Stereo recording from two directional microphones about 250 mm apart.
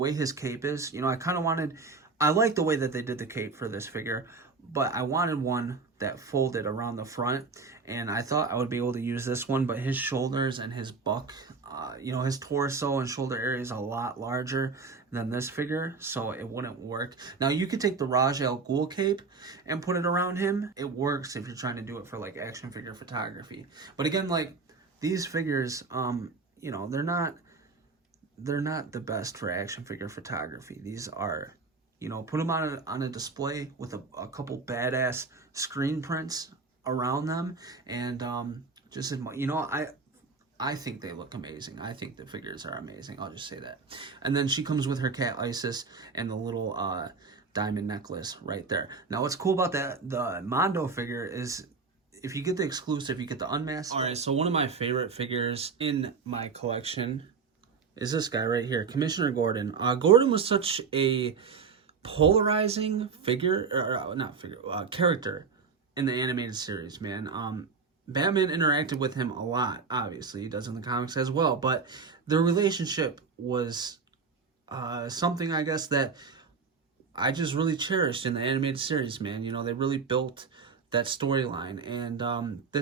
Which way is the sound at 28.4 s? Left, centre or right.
Centre.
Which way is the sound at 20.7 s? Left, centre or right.
Centre.